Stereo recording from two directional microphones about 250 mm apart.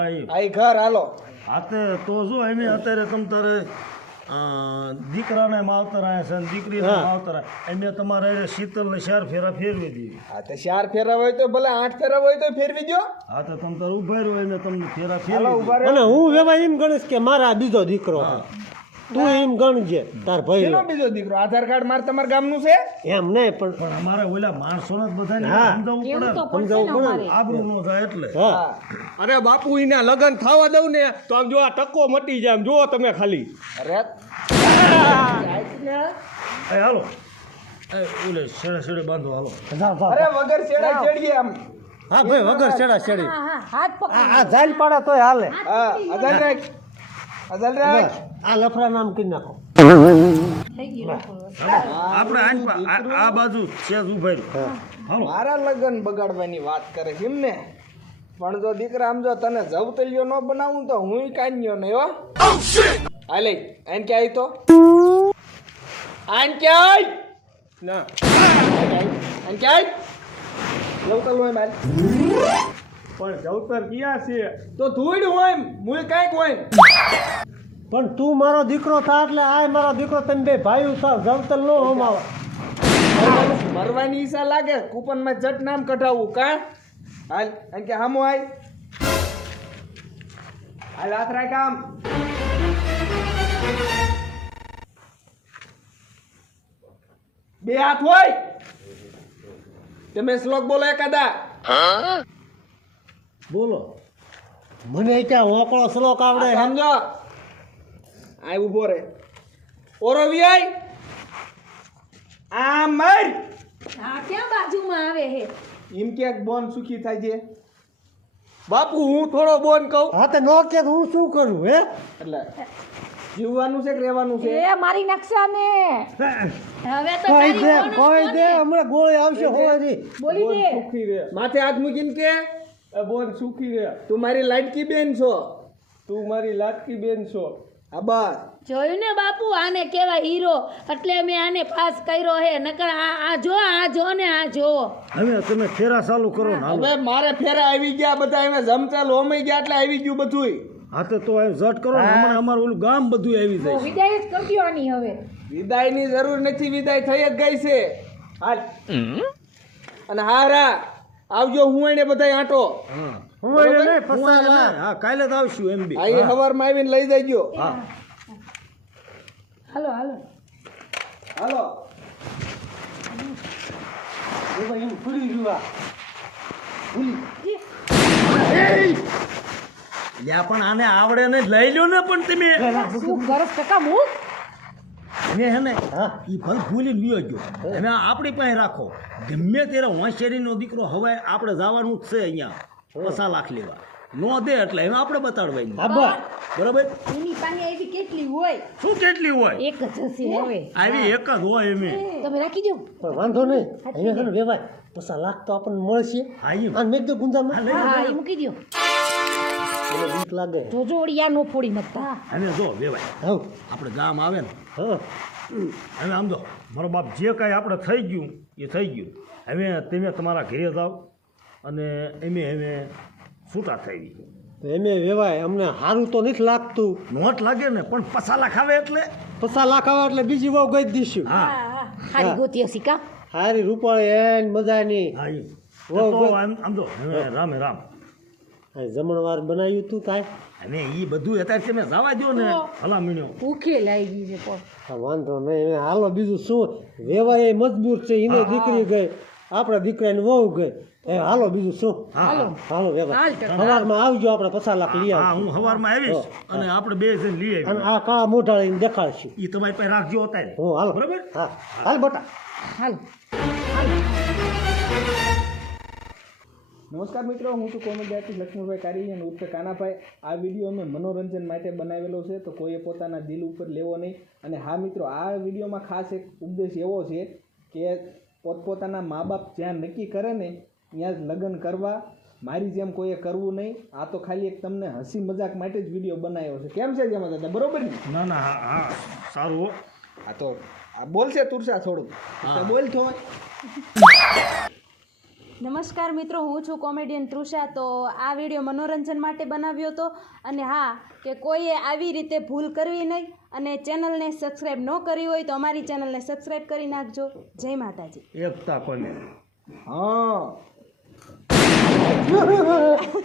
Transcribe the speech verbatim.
આઈ ઘર હાલો હાથે તો જો અમે અત્યારે તમ તારે દીકરાને માવતર આવ્યા છે દીકરીને માવતર અમે તમારે શીતલને ચાર ફેરા ફેરવી દીધી. હા તો ચાર ફેરા હોય તો ભલે આઠ ફેરા હોય તો ફેરવી દો. હા તો તમે તારે ઉભા રહ્યો એને તમને ફેરા ફેરવી. અને હું વેવા એમ ગણીશ કે મારા બીજો દીકરો તું એમ ગણજે તાર ભાઈ બીજો દીકરો આધાર કાર્ડ માર તમારા ગામનું છે એમ નહીં પણ અમારે ઓલા માણસોને બધાને સમજાવવું પડે સમજાવવું પડે આબરૂ ન જાય એટલે. હા અરે બાપુ એના લગ્ન થવા દઉં ને તો આમ જો આ ટકો મટી જાય આમ જુઓ તમે ખાલી. અરે હાલો ઓલે છેડે છેડે બાંધો હાલો. અરે વગર છેડા છેડીએ આમ. હા ભાઈ વગર છેડા છેડી હાથ પકડ આ ઝાલ પાડે તોય હાલે. હા અજાલ રાખ અજાલ રાખ આ લફરા નામ કરી નાખો. આપણે આ બાજુ સેજ ઉભા રહ્યો મારા લગ્ન બગાડવાની વાત કરે છે એમને. પણ જો દીકરા આમ જો તને જવતલિયો ન બનાવું તો હું કાન્યો નહીં હો. હાલે આન કે આવી તો આન કે આય ના આન કે આય લવતલ હોય માલ પણ જવતર ક્યાં છે તો ધૂળ હોય મુય કાંઈક હોય. પણ તું મારો દીકરો થા એટલે આ મારો દીકરો તમે બે ભાઈ થાવ જવતલ નો હોમાવ. મરવાની ઈચ્છા લાગે કૂપન માં જટ નામ કઢાવવું કા. હાલ આન કે હામો આય હાલ હાથ રાખ આમ. બે હાથ હોય તમે શ્લોક બોલો એકાદા. બોલો મને ક્યાં હોકળો શ્લોક આવડે સમજો. આ ઉભો રે ઓરો વિયાય આ મર આ ક્યાં બાજુમાં આવે હે એમ કે બોન સુખી થાય છે. બાપુ હું થોડો બોન કહું. હા તો નો કે હું શું કરું હે એટલે જીવવાનું છે કે રહેવાનું છે એ મારી નકશા ને હવે તો કોઈ દે કોઈ દે હમણાં ગોળી આવશે હોવાની બોલી દે સુખી રે માથે હાથ મૂકીને કે બોન સુખી રે તું મારી લાડકી બેન છો તું મારી લાડકી બેન છો. હા બસ જોયું ને બાપુ આને કેવા હીરો એટલે મેં આને પાસ કર્યો હે નકર આ આ જો આ જો ને આ જો. હવે તમે ફેરા ચાલુ કરો ને હવે મારે ફેરા આવી ગયા બધા હવે જમચાલ હોમાઈ ગયા એટલે આવી ગયું બધું. હા તો તો ઝટ કરો ને હમણાં અમારું ઓલું ગામ બધું આવી જાય. વિદાય જ કરી દેવાની હવે. વિદાયની જરૂર નથી વિદાય થઈ જ ગઈ છે. હાલ અને હારા આવજો હું એને બધાય આટો. હું એને નહીં પસાલા હા કાલે જ આવશું એમ બી. આ હવારમાં આવીને લઈ જઈજો. હા હાલો હાલો હાલો એ ભાઈ એમ ફૂલી જુવા ફૂલી યા પણ આને આવડે ને લઈ લ્યો ને પણ તમે શું કરસ ટકા મુ મે હે ને હા ઈ ભલ ભૂલી લ્યો ગયો હવે આપણી પાસે રાખો ગમે તેરો હોશિયારીનો દીકરો હવે આપણે જવાનું જ છે અહીંયા પચાસ લાખ લેવા નો દે એટલે હવે આપણે બતાડવાની બાબા બરાબર એની પાસે આવી કેટલી હોય શું કેટલી હોય એક જ હશે હવે આવી એક જ હોય એમે તમે રાખી દો પણ વાંધો નહીં અહીંયા કને વેવાય પચાસ લાખ તો આપણને મળશે હા ઈ આ મેક દો ગુંજામાં હા ઈ મૂકી દો મને બીક લાગે જો જોડિયા નો ફોડી મતતા અને જો વેવાય હવ આપણે ગામ આવે ને હા હવે આમ જો મારો બાપ જે કાંઈ આપણે થઈ ગયું એ થઈ ગયું હવે તમે તમારા ઘરે જાઓ અને એમે હવે છૂટા થઈ એમે વેવાય અમને સારું તો નથી લાગતું નોટ લાગે ને પણ પચાસ લાખ આવે એટલે પચાસ લાખ આવે એટલે બીજી વાવ ગઈ દીશું હા હારી ગોતી હસી કા હારી રૂપાળી એન મજાની હા તો આમ આમ તો રામે રામ જમણવાર બનાવ્યું તું કાંઈ અને એ બધું અત્યારે તમે જવા દો ને ભલા મીણ્યો ઉખે લાગી છે પણ વાંધો નહીં હાલો બીજું શું વેવાય મજબૂર છે એને દીકરી ગઈ આપણા દીકરાને વહુ ગઈ એ હાલો બીજું શું હાલો હાલો વેવાય સવારમાં આવજો આપણે પચાસ લાખ લઈ આવ હા હું સવારમાં આવીશ અને આપણે બે જણ લઈ આવીએ અને આ કાળા મોઢાળીને દેખાડશું એ તમારી પાસે રાખજો અત્યારે હો હાલો બરાબર હા હાલ બટા હાલ નમસ્કાર મિત્રો, હું છું કોમેડી આર્ટિસ્ટ લક્ષ્મણભાઈ કારી અને ઉર્ફે કાનાભાઈ. આ વિડીયો અમે મનોરંજન માટે બનાવેલો છે, તો કોઈએ પોતાના દિલ ઉપર લેવો નહીં. અને હા મિત્રો, આ વિડીયોમાં ખાસ એક ઉપદેશ એવો છે કે પોતપોતાના મા બાપ જ્યાં નક્કી કરે ને ત્યાં જ લગ્ન કરવા, મારી જેમ કોઈએ કરવું નહીં. આ તો ખાલી એક તમને હસી મજાક માટે જ વિડીયો બનાવ્યો છે. કેમ છે જેમાં દાદા, બરોબર ને? ના ના હા હા સારું. હા તો આ બોલશે તુરસા થોડુંક બોલ થોય. નમસ્કાર મિત્રો, હું છું કોમેડિયન તૃષા. તો આ વિડીયો મનોરંજન માટે બનાવ્યો હતો. અને હા, કે કોઈએ આવી રીતે ભૂલ કરવી નહીં. અને ચેનલને સબસ્ક્રાઈબ ન કરી હોય તો અમારી ચેનલને સબસ્ક્રાઈબ કરી નાખજો. જય માતાજી. એકતા કોને હા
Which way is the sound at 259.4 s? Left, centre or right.
Right.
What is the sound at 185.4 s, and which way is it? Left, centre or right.
A man's voice, right.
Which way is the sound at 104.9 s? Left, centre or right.
Right.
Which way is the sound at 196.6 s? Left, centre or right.
Right.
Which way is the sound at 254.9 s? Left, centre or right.
Right.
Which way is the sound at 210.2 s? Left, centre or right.
Centre.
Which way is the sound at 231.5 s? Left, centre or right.
Centre.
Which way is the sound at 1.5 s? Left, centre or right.
Right.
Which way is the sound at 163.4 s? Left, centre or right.
Right.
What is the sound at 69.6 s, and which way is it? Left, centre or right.
A man's voice, right.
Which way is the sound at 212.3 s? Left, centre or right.
Right.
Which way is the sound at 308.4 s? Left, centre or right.
Right.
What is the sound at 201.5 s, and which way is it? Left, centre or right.
A man's voice, right.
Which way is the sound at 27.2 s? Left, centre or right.
Right.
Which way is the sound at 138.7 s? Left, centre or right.
Centre.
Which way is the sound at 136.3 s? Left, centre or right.
Right.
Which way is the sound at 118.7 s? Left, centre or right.
Centre.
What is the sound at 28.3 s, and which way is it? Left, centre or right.
A man's voice, right.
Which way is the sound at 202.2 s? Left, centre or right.
Right.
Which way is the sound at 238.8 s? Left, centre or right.
Right.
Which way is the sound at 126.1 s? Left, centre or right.
Right.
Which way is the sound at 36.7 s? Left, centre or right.
Right.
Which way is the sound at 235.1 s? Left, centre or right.
Right.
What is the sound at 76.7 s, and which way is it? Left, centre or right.
Boing, centre.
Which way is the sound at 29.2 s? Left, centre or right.
Right.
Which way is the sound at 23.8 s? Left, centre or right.
Right.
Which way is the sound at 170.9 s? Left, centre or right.
Left.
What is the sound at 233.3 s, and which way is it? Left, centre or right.
Speech, centre.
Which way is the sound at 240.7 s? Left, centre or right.
Right.